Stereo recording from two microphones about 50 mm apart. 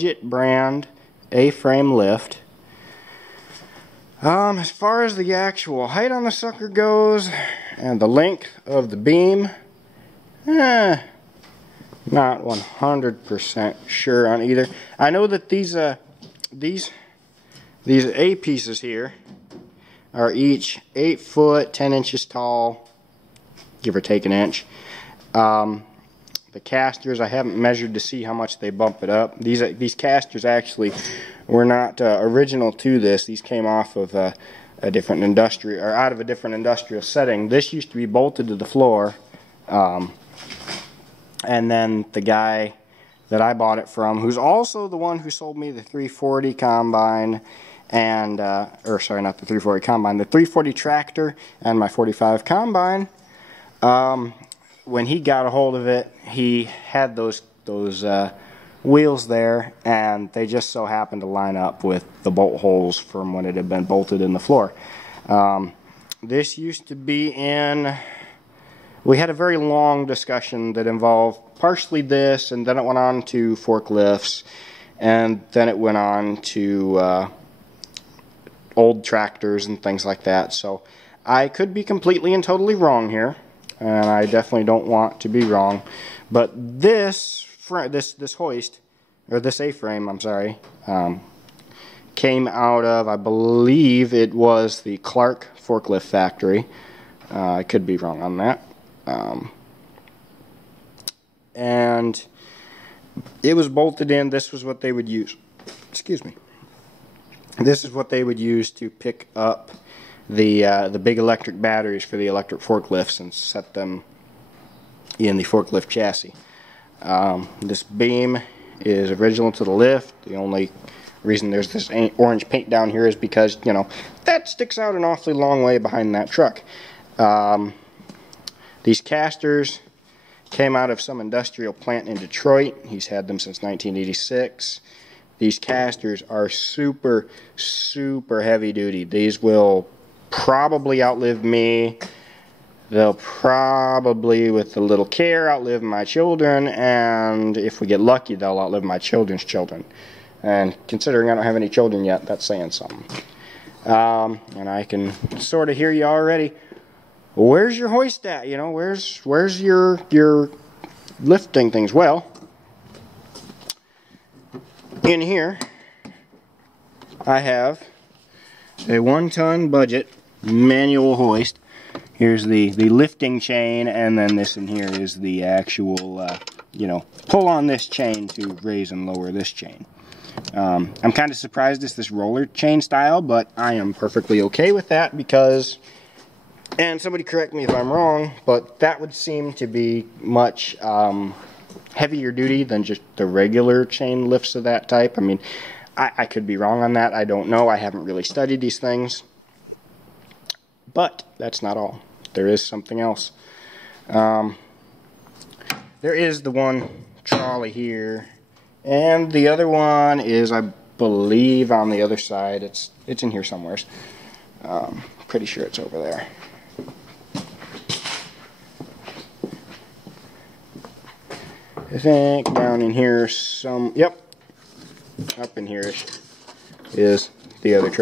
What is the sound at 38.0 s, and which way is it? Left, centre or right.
Speech, left.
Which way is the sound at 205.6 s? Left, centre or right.
Left.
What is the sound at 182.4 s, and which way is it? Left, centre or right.
Speech, centre.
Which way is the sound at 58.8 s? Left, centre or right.
Left.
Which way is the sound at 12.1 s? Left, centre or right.
Left.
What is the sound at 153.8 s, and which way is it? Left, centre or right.
Speech, left.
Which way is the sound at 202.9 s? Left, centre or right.
Left.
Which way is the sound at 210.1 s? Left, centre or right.
Centre.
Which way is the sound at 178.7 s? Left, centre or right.
Left.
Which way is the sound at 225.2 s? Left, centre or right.
Centre.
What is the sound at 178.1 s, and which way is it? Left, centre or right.
Speech, centre.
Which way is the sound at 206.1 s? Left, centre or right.
Left.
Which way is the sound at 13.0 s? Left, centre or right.
Left.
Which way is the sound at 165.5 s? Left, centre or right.
Left.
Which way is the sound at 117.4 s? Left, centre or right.
Left.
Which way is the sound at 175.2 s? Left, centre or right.
Left.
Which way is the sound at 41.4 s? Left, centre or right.
Left.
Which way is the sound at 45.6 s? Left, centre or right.
Left.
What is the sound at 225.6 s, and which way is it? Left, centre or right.
Speech, left.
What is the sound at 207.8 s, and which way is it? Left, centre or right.
Speech, left.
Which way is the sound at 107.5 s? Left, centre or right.
Left.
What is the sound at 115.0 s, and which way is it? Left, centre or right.
Speech, left.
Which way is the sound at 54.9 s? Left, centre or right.
Left.